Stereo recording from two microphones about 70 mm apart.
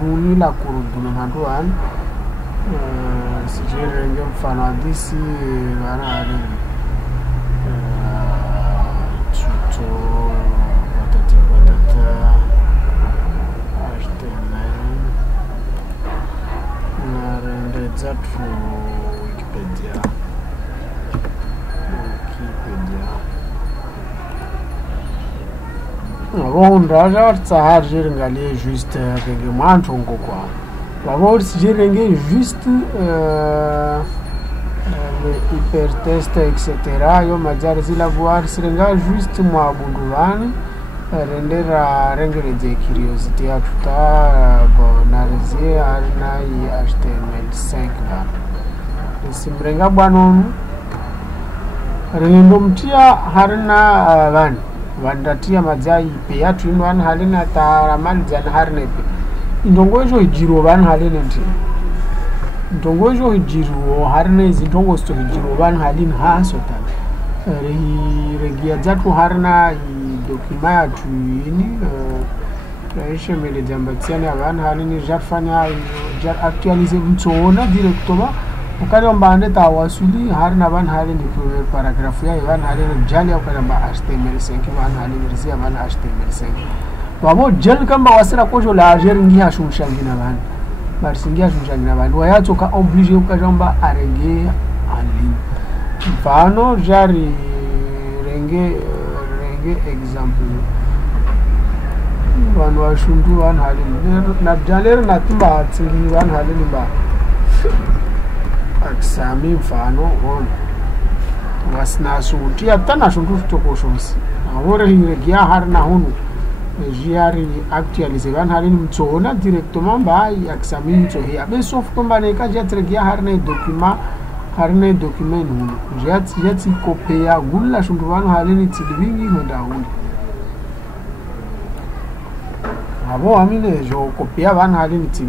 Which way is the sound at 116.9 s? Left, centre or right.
Centre.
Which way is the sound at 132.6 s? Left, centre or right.
Left.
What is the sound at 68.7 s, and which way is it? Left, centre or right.
Speech, centre.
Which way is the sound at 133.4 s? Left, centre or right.
Centre.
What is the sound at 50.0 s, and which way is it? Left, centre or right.
Speech, centre.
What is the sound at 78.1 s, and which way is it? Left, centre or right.
Speech, left.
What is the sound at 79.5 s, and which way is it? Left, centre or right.
Speech, centre.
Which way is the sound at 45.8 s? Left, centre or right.
Centre.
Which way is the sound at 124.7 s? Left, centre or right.
Centre.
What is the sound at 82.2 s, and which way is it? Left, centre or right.
Speech, centre.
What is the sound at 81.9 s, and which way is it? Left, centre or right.
Speech, centre.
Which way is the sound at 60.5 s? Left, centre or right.
Centre.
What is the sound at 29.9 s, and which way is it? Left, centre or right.
Speech, centre.